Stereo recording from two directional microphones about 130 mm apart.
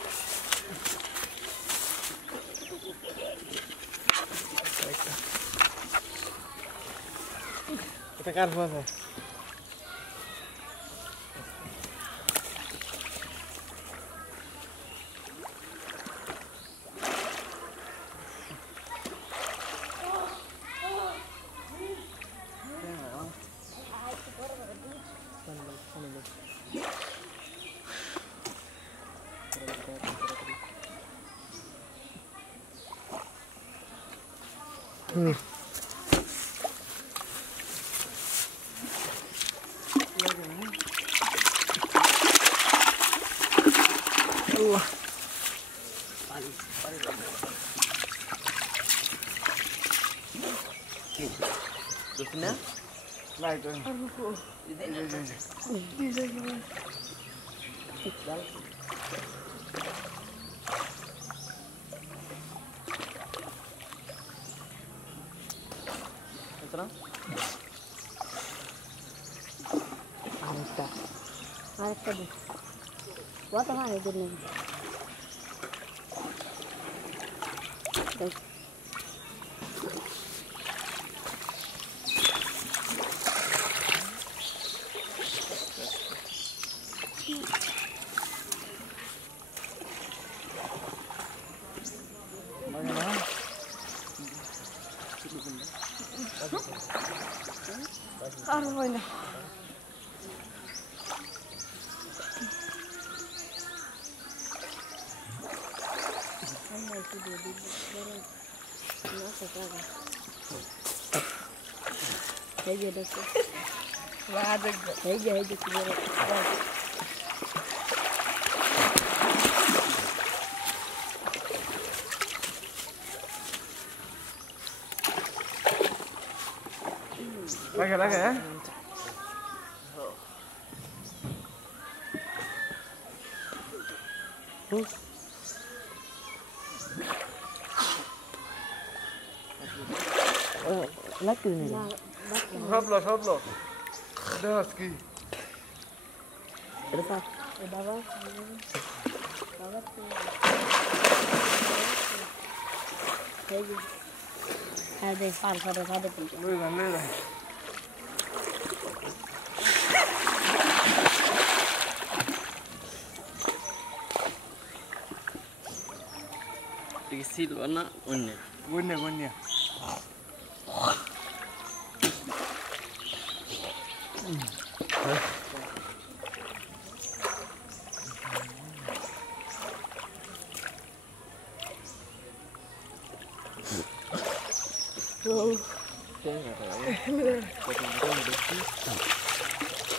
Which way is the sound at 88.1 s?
25° right (ahead or behind).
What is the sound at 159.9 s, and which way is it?
Splash, 15° right (ahead or behind).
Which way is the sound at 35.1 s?
35° right (ahead or behind).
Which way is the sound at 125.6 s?
50° left (ahead or behind).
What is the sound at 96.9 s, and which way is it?
Music, 15° right (ahead or behind).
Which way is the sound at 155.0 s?
50° right (ahead or behind).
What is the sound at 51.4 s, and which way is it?
Bird, 15° right (ahead or behind).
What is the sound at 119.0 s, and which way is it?
Boat, 15° left (ahead or behind).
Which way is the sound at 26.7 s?
5° right (ahead or behind).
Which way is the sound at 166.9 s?
5° left (ahead or behind).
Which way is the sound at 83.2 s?
25° right (ahead or behind).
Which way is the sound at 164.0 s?
40° right (ahead or behind).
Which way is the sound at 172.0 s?
Centre (ahead or behind).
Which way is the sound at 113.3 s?
10° left (ahead or behind).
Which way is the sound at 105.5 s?
20° right (ahead or behind).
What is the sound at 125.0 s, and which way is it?
Rowboat, 25° left (ahead or behind).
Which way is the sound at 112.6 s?
10° left (ahead or behind).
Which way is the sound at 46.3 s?
Centre (ahead or behind).